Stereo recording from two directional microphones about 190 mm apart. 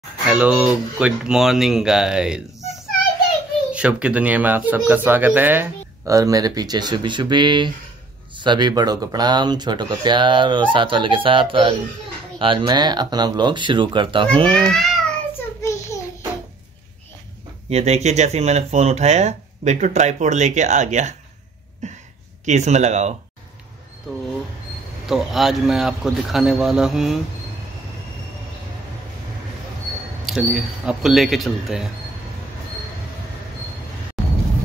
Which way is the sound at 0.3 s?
10° right (ahead or behind).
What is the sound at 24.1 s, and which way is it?
A man's voice, centre (ahead or behind).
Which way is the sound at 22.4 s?
35° right (ahead or behind).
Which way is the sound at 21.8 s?
40° right (ahead or behind).